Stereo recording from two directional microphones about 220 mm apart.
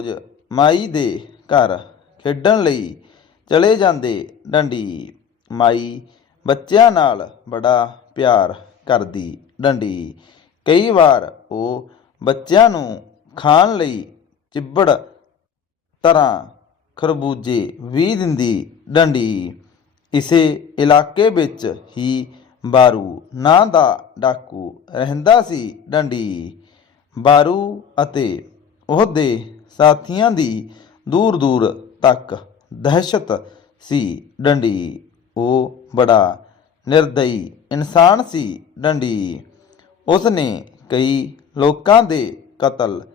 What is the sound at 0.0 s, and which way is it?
A man's voice, 20° left (ahead or behind).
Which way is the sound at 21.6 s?
20° left (ahead or behind).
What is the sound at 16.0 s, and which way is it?
Speech, 20° left (ahead or behind).